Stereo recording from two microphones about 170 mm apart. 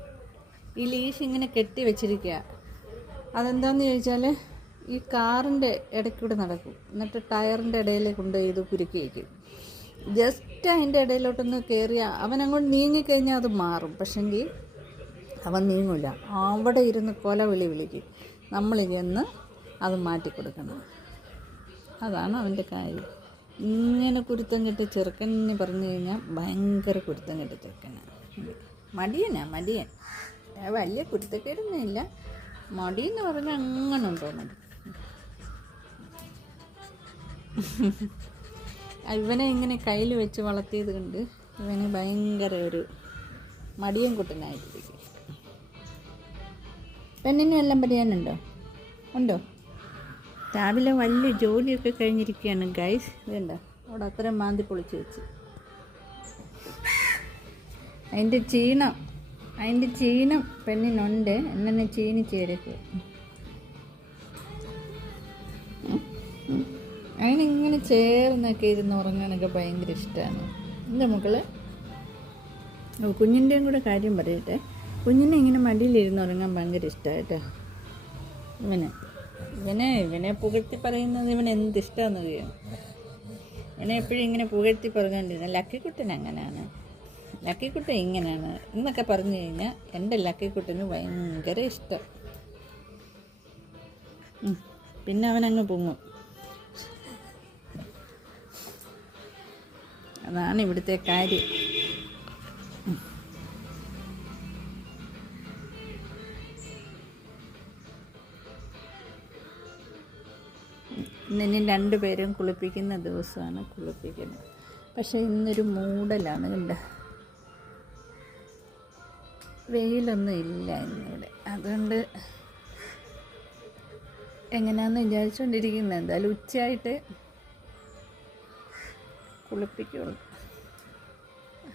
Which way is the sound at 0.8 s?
25° right (ahead or behind).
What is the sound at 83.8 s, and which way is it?
A woman's voice, 45° right (ahead or behind).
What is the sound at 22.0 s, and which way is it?
A woman's voice, 25° right (ahead or behind).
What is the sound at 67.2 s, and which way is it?
A woman's voice, 40° right (ahead or behind).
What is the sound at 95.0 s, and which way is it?
A woman's voice, 35° right (ahead or behind).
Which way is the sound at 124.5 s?
20° right (ahead or behind).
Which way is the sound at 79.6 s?
30° right (ahead or behind).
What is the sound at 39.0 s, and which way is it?
A woman's voice, 25° right (ahead or behind).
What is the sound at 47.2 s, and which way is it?
Speech, 25° right (ahead or behind).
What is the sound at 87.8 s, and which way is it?
A woman's voice, 35° right (ahead or behind).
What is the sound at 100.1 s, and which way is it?
Speech, 25° right (ahead or behind).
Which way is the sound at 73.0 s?
40° right (ahead or behind).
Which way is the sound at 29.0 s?
20° right (ahead or behind).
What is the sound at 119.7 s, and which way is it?
A woman's voice, 20° right (ahead or behind).